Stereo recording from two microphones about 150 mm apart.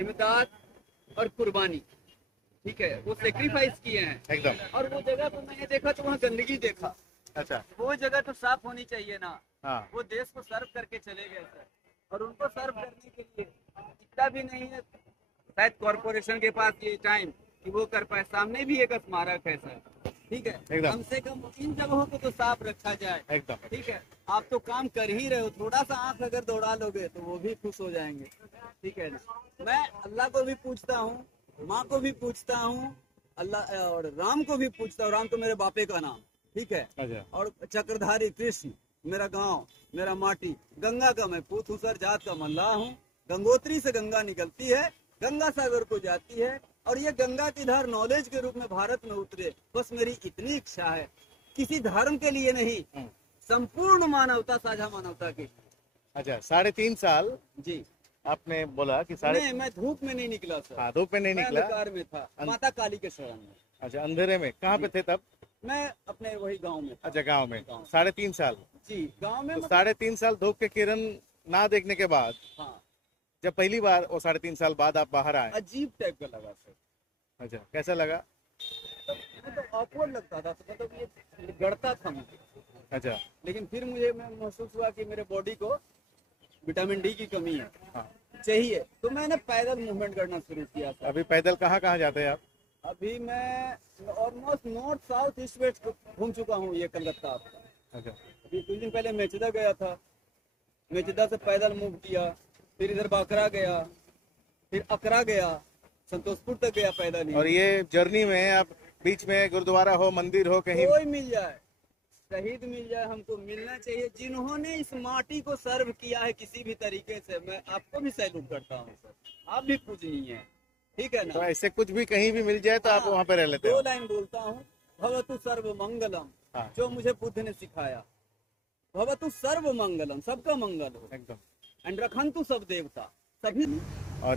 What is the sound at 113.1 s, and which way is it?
Speech, 70° left (ahead or behind).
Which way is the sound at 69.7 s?
90° left.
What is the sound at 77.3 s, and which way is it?
Speech, 90° left.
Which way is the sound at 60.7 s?
90° left.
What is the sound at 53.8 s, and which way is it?
Speech, 35° left (ahead or behind).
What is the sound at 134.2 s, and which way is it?
Speech, 90° left.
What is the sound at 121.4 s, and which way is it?
Speech, 90° left.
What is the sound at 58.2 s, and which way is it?
A man's voice, 75° left (ahead or behind).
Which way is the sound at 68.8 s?
15° left (ahead or behind).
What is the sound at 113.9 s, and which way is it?
Speech, 10° left (ahead or behind).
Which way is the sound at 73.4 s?
90° left.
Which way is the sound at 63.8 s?
90° left.